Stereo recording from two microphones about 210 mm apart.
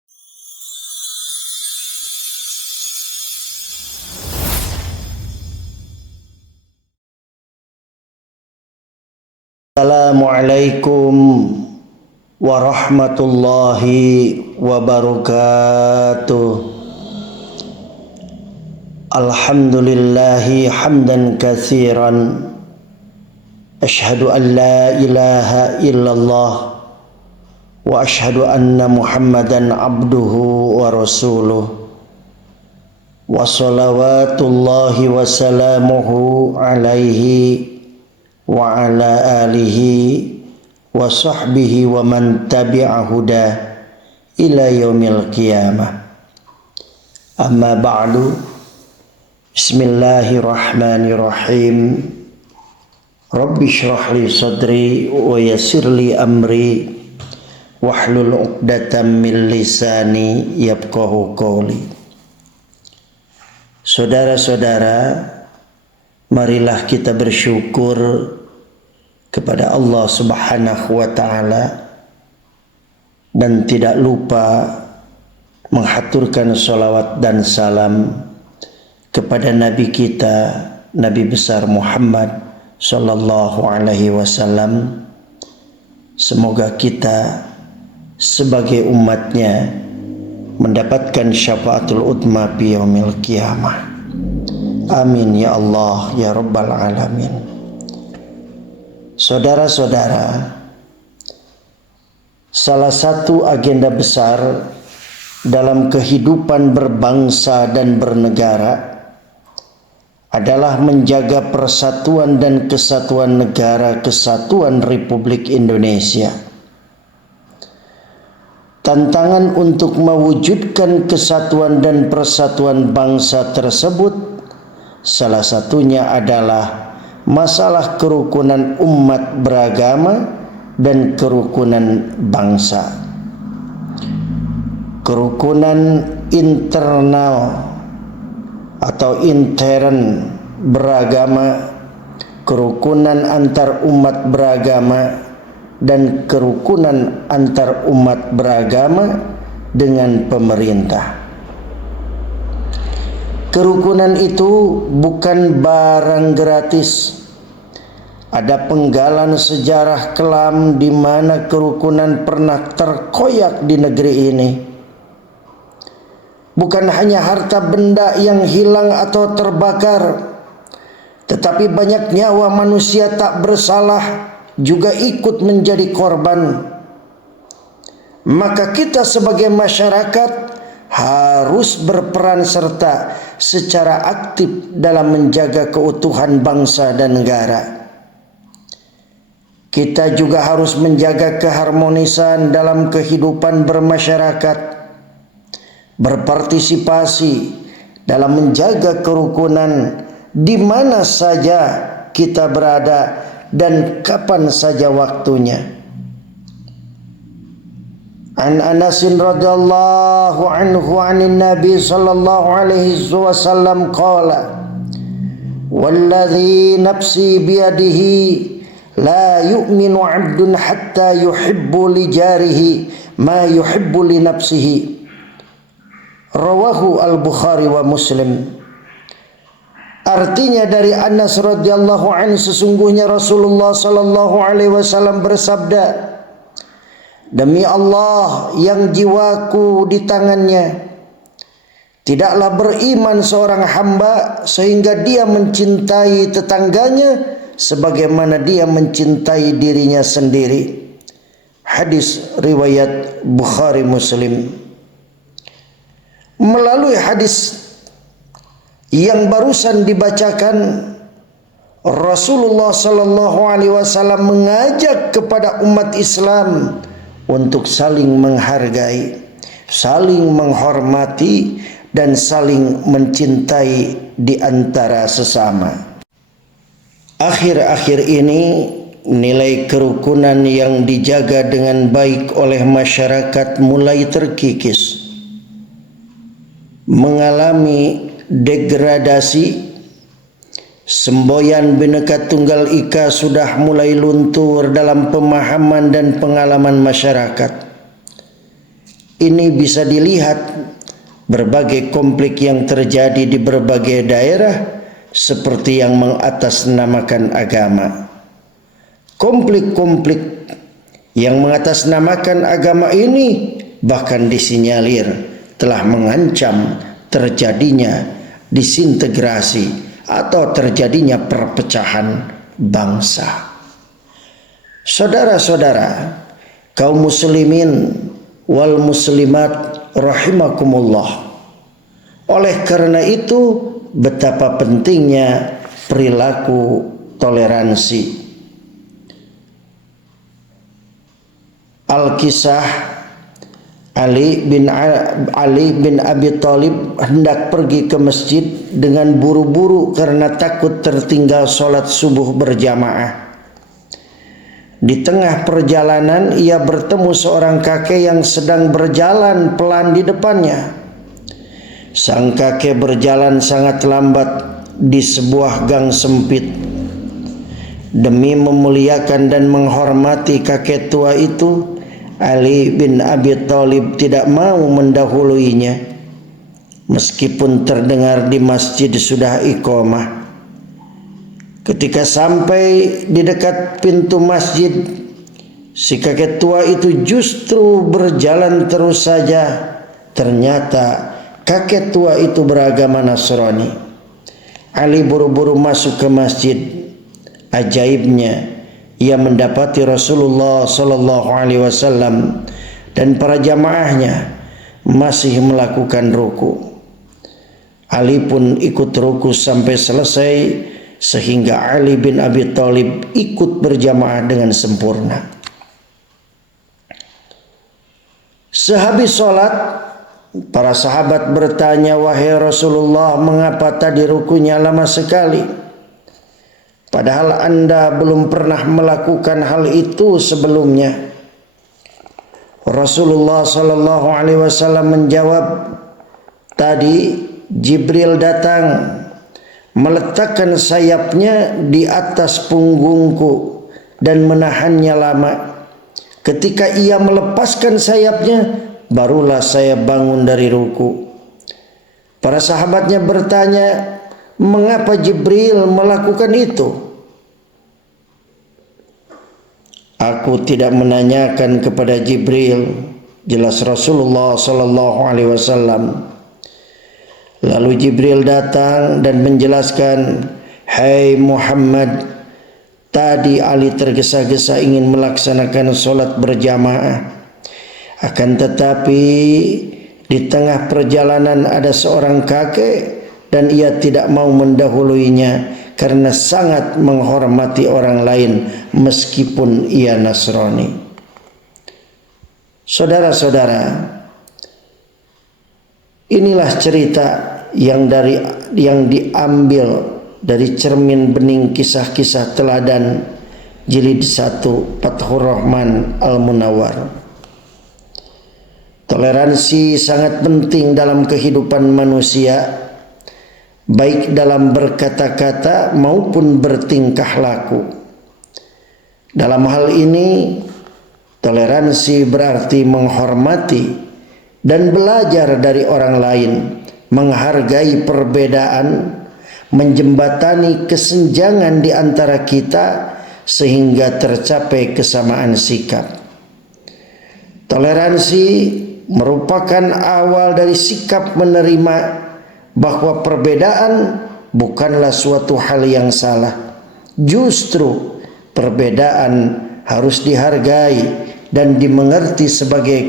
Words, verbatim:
Assalamualaikum warahmatullahi wabarakatuh. Alhamdulillahi hamdan katsiran. Ashhadu an la ilaha illallah wa ashhadu anna Muhammadan abduhu wa rasuluh. Wa salawatullahi wa salamuhu alaihi wa ala alihi wa sahbihi wa man tabi'a huda ila yaumil qiyamah. Amma ba'du. Bismillahirrahmanirrahim. Rabbi shrah li sadri wa yassir li amri wahlul 'uqdatam min lisani yafqahu qawli. Saudara-saudara, marilah kita bersyukur kepada Allah Subhanahu wa ta'ala dan tidak lupa menghaturkan salawat dan salam kepada Nabi kita, Nabi besar Muhammad sallallahu alaihi wasallam. Semoga kita sebagai umatnya mendapatkan syafaatul utma fi yaumil qiyamah. Amin ya Allah ya rabbal alamin. Saudara-saudara, salah satu agenda besar dalam kehidupan berbangsa dan bernegara adalah menjaga persatuan dan kesatuan negara kesatuan Republik Indonesia. Tantangan untuk mewujudkan kesatuan dan persatuan bangsa tersebut salah satunya adalah masalah kerukunan umat beragama dan kerukunan bangsa. Kerukunan internal atau intern beragama, kerukunan antar umat beragama, dan kerukunan antar umat beragama dengan pemerintah. Kerukunan itu bukan barang gratis. Ada penggalan sejarah kelam di mana kerukunan pernah terkoyak di negeri ini. Bukan hanya harta benda yang hilang atau terbakar, tetapi banyak nyawa manusia tak bersalah juga ikut menjadi korban. Maka kita sebagai masyarakat harus berperan serta secara aktif dalam menjaga keutuhan bangsa dan negara. Kita juga harus menjaga keharmonisan dalam kehidupan bermasyarakat, berpartisipasi dalam menjaga kerukunan di mana saja kita berada dan kapan saja waktunya. An Anas radhiyallahu anhu anin Nabi sallallahu alaihi wasallam qala walladhi nafsi biyadihi la yu'minu 'abdun hatta yuhibbu li jarihi ma yuhibbu li nafsihi. Rawahu al-Bukhari wa Muslim. Artinya dari Anas radhiyallahu anhu, sesungguhnya Rasulullah sallallahu alaihi wasallam bersabda, demi Allah yang jiwaku di tangannya, tidaklah beriman seorang hamba sehingga dia mencintai tetangganya sebagaimana dia mencintai dirinya sendiri. Hadis riwayat Bukhari Muslim. Melalui hadis yang barusan dibacakan, Rasulullah sallallahu alaihi wasallam mengajak kepada umat Islam untuk saling menghargai, saling menghormati, dan saling mencintai di antara sesama. Akhir-akhir ini nilai kerukunan yang dijaga dengan baik oleh masyarakat mulai terkikis, mengalami degradasi. Semboyan Bhinneka Tunggal Ika sudah mulai luntur dalam pemahaman dan pengalaman masyarakat. Ini bisa dilihat berbagai konflik yang terjadi di berbagai daerah seperti yang mengatasnamakan agama. Konflik-konflik yang mengatasnamakan agama ini bahkan disinyalir telah mengancam terjadinya disintegrasi atau terjadinya perpecahan bangsa. Saudara-saudara, kaum muslimin wal muslimat rahimakumullah. Oleh karena itu, betapa pentingnya perilaku toleransi. Al-Kisah Ali bin Ali bin Abi Thalib hendak pergi ke masjid dengan buru-buru karena takut tertinggal sholat subuh berjamaah. Di tengah perjalanan ia bertemu seorang kakek yang sedang berjalan pelan di depannya. Sang kakek berjalan sangat lambat di sebuah gang sempit. Demi memuliakan dan menghormati kakek tua itu, Ali bin Abi Thalib tidak mau mendahuluinya. Meskipun terdengar di masjid sudah iqamah. Ketika sampai di dekat pintu masjid, si kakek tua itu justru berjalan terus saja. Ternyata kakek tua itu beragama Nasrani. Ali buru-buru masuk ke masjid. Ajaibnya, ia mendapati Rasulullah Sallallahu Alaihi Wasallam dan para jamaahnya masih melakukan ruku. Ali pun ikut ruku sampai selesai, sehingga Ali bin Abi Thalib ikut berjamaah dengan sempurna. Sehabis sholat, para sahabat bertanya, "Wahai Rasulullah, mengapa tadi rukunya lama sekali? Padahal Anda belum pernah melakukan hal itu sebelumnya." Rasulullah Sallallahu Alaihi Wasallam menjawab, "Tadi Jibril datang, meletakkan sayapnya di atas punggungku dan menahannya lama. Ketika ia melepaskan sayapnya, barulah saya bangun dari ruku." Para sahabatnya bertanya, "Mengapa Jibril melakukan itu?" "Aku tidak menanyakan kepada Jibril," jelas Rasulullah Sallallahu Alaihi Wasallam. Lalu Jibril datang dan menjelaskan, "Hai Muhammad, tadi Ali tergesa-gesa ingin melaksanakan sholat berjamaah. Akan tetapi di tengah perjalanan ada seorang kakek dan ia tidak mau mendahuluinya karena sangat menghormati orang lain meskipun ia Nasrani." Saudara-saudara, inilah cerita yang dari yang diambil dari cermin bening kisah-kisah teladan jilid satu Fathur Rahman Al-Munawwar. Toleransi sangat penting dalam kehidupan manusia, baik dalam berkata-kata maupun bertingkah laku. Dalam hal ini, toleransi berarti menghormati dan belajar dari orang lain, menghargai perbedaan, menjembatani kesenjangan di antara kita sehingga tercapai kesamaan sikap. Toleransi merupakan awal dari sikap menerima bahwa perbedaan bukanlah suatu hal yang salah. Justru perbedaan harus dihargai dan dimengerti sebagai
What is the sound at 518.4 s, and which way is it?
Whispering, 35° right (ahead or behind).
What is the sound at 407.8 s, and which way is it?
A man's voice, 35° right (ahead or behind).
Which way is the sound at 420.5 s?
35° right (ahead or behind).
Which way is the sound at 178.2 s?
35° right (ahead or behind).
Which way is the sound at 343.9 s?
35° right (ahead or behind).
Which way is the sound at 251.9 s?
15° right (ahead or behind).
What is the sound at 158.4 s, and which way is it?
A man's voice, 35° right (ahead or behind).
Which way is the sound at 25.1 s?
35° right (ahead or behind).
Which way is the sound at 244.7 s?
35° right (ahead or behind).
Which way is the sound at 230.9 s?
35° right (ahead or behind).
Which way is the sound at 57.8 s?
35° right (ahead or behind).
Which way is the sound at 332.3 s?
35° right (ahead or behind).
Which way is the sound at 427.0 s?
40° right (ahead or behind).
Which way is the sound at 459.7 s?
35° right (ahead or behind).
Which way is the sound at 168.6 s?
35° right (ahead or behind).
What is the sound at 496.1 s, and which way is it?
A man's voice, 35° right (ahead or behind).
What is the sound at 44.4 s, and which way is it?
A man's voice, 30° right (ahead or behind).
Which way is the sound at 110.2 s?
30° right (ahead or behind).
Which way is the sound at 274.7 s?
35° right (ahead or behind).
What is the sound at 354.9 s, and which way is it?
Speech, 35° right (ahead or behind).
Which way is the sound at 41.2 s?
35° right (ahead or behind).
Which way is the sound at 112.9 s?
30° right (ahead or behind).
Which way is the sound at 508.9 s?
40° right (ahead or behind).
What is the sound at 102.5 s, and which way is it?
Speech, 35° right (ahead or behind).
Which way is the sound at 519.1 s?
40° right (ahead or behind).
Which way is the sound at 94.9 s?
35° right (ahead or behind).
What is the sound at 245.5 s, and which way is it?
A man's voice, 15° right (ahead or behind).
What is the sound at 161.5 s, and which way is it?
Music, 30° right (ahead or behind).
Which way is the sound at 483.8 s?
35° right (ahead or behind).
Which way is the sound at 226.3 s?
35° right (ahead or behind).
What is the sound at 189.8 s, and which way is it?
A man's voice, 35° right (ahead or behind).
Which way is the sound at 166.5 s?
35° right (ahead or behind).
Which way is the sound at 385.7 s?
35° right (ahead or behind).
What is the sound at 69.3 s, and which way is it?
A man's voice, 35° right (ahead or behind).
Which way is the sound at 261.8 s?
35° right (ahead or behind).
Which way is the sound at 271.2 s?
15° right (ahead or behind).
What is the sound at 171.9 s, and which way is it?
Music, 35° right (ahead or behind).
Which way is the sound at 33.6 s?
35° right (ahead or behind).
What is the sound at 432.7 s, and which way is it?
A man's voice, 35° right (ahead or behind).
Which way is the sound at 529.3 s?
40° right (ahead or behind).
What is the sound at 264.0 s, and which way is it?
Speech, 40° right (ahead or behind).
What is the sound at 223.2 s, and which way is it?
A man's voice, 35° right (ahead or behind).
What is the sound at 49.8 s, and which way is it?
Speech, 30° right (ahead or behind).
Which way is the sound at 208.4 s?
35° right (ahead or behind).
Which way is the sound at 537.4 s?
35° right (ahead or behind).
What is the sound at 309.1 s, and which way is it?
A man's voice, 35° right (ahead or behind).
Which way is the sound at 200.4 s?
30° right (ahead or behind).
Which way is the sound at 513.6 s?
35° right (ahead or behind).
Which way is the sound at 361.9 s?
35° right (ahead or behind).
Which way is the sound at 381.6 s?
35° right (ahead or behind).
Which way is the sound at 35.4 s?
35° right (ahead or behind).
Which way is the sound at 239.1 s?
35° right (ahead or behind).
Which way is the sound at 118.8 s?
30° right (ahead or behind).